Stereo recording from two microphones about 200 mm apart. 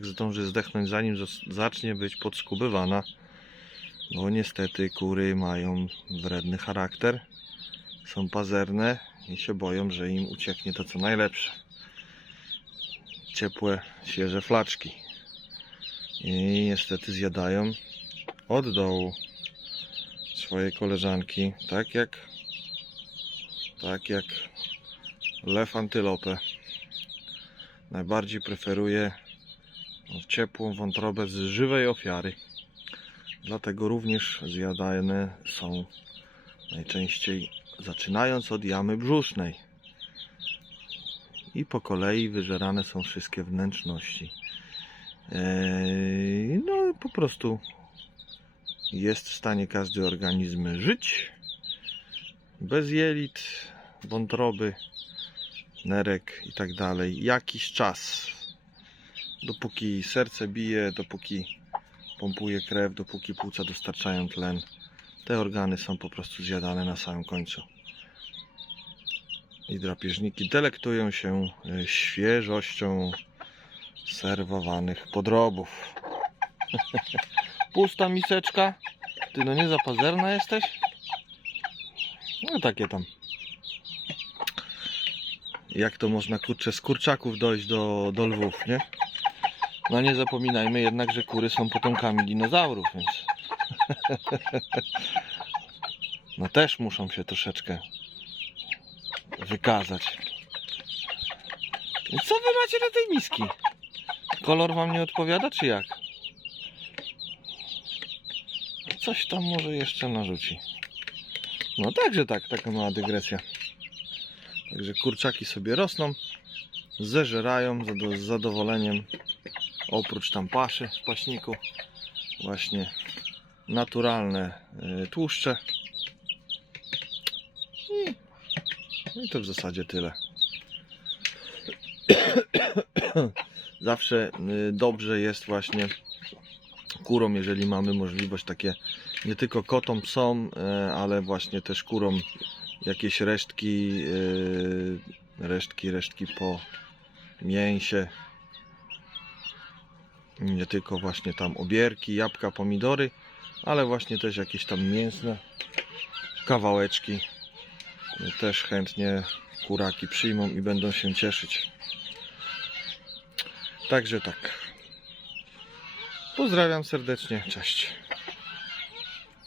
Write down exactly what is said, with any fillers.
zdąży zdechnąć, zanim zacznie być podskubywana, bo niestety kury mają wredny charakter, są pazerne i się boją, że im ucieknie to co najlepsze, ciepłe, świeże flaczki, i niestety zjadają od dołu swoje koleżanki, tak jak tak jak lew antylopę. Najbardziej preferuje ciepłą wątrobę z żywej ofiary. Dlatego również zjadane są najczęściej zaczynając od jamy brzusznej. I po kolei wyżerane są wszystkie wnętrzności. Eee, no po prostu jest w stanie każdy organizm żyć bez jelit, wątroby, nerek i tak dalej jakiś czas, dopóki serce bije, dopóki pompuje krew, dopóki płuca dostarczają tlen. Te organy są po prostu zjadane na samym końcu i drapieżniki delektują się świeżością serwowanych podrobów. Pusta miseczka? Ty no nie za pazerna jesteś? No takie tam. Jak to można, kurczę, z kurczaków dojść do, do lwów, nie? No nie zapominajmy jednak, że kury są potomkami dinozaurów, więc no też muszą się troszeczkę wykazać. I co wy macie do tej miski? Kolor wam nie odpowiada, czy jak? Coś tam może jeszcze narzuci. No także tak, taka mała dygresja. Także kurczaki sobie rosną, zeżerają z zadowoleniem, oprócz tam paszy w paśniku, właśnie naturalne tłuszcze. I, no i to w zasadzie tyle. Zawsze dobrze jest właśnie kurom, jeżeli mamy możliwość, takie nie tylko kotom, psom, ale właśnie też kurom jakieś resztki, resztki, resztki po mięsie, nie tylko właśnie tam obierki, jabłka, pomidory, ale właśnie też jakieś tam mięsne kawałeczki też chętnie kuraki przyjmą i będą się cieszyć. Także tak. Pozdrawiam serdecznie, cześć.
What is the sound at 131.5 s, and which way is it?
Chicken, 10° left (ahead or behind).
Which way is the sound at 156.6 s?
Centre (ahead or behind).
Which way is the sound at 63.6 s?
10° left (ahead or behind).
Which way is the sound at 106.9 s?
Centre (ahead or behind).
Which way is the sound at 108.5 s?
Centre (ahead or behind).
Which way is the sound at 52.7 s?
5° left (ahead or behind).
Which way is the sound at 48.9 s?
15° left (ahead or behind).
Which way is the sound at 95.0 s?
Centre (ahead or behind).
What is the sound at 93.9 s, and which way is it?
Speech, 5° left (ahead or behind).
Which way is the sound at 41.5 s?
5° left (ahead or behind).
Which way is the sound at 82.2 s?
5° left (ahead or behind).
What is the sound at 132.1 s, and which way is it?
Cough, 25° left (ahead or behind).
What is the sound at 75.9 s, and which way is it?
Chicken, 25° right (ahead or behind).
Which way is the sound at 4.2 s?
Centre (ahead or behind).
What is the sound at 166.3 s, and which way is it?
Speech, centre (ahead or behind).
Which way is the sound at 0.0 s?
Centre (ahead or behind).